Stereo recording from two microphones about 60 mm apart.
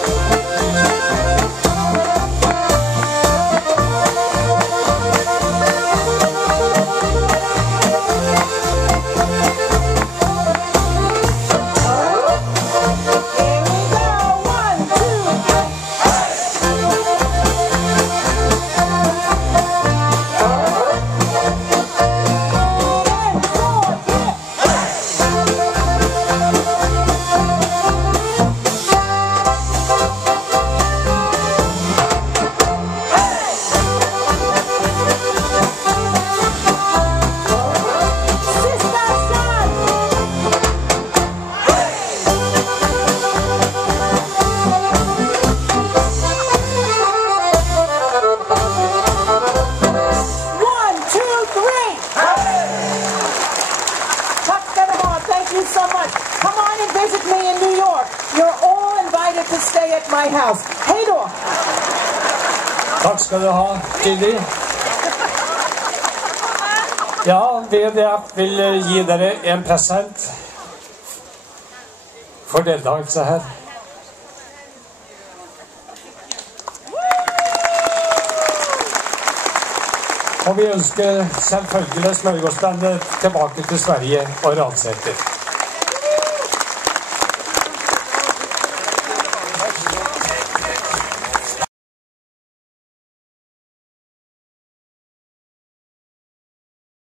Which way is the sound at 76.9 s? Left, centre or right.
Left.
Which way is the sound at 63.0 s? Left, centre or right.
Right.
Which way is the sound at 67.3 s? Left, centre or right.
Right.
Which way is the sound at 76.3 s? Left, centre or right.
Left.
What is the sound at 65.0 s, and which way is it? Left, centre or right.
Bird, left.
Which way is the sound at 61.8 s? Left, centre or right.
Left.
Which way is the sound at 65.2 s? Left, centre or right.
Left.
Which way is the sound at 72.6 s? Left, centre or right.
Right.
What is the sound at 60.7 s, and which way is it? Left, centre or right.
Speech, right.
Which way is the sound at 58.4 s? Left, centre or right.
Right.